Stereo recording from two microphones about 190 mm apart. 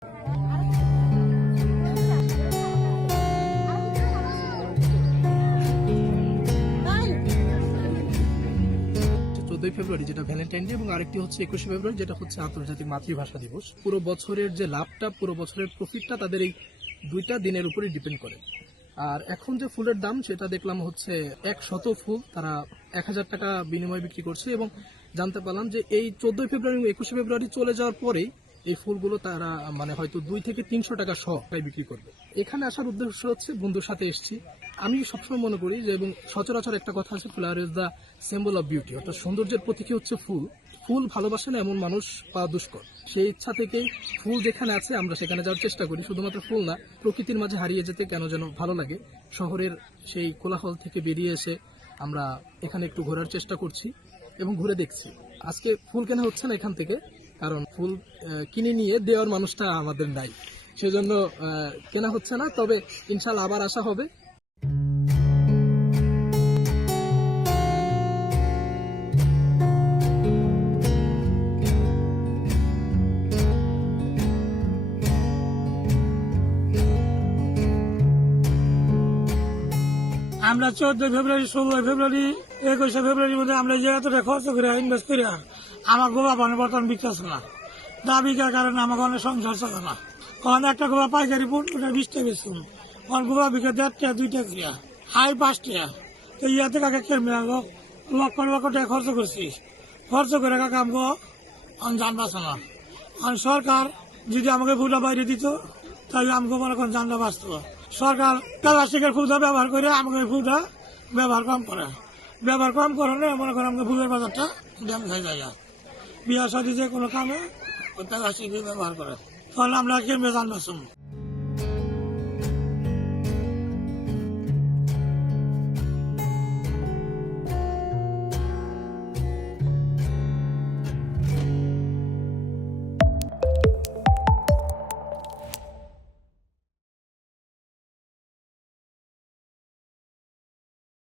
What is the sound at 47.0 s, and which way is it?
Speech, 25° right (ahead or behind).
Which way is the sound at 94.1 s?
30° right (ahead or behind).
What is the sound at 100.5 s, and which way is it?
A woman's voice, 30° right (ahead or behind).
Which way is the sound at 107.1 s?
Centre (ahead or behind).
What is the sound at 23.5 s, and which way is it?
A man's voice, 25° right (ahead or behind).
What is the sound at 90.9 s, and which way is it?
A man's voice, centre (ahead or behind).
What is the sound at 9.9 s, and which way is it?
Speech, 35° right (ahead or behind).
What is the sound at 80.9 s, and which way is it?
A man's voice, 25° right (ahead or behind).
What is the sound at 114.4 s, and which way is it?
A woman's voice, 30° right (ahead or behind).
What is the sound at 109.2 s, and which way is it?
A woman's voice, 30° right (ahead or behind).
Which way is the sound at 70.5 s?
Centre (ahead or behind).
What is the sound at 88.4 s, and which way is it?
A man's voice, 25° right (ahead or behind).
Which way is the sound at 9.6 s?
30° right (ahead or behind).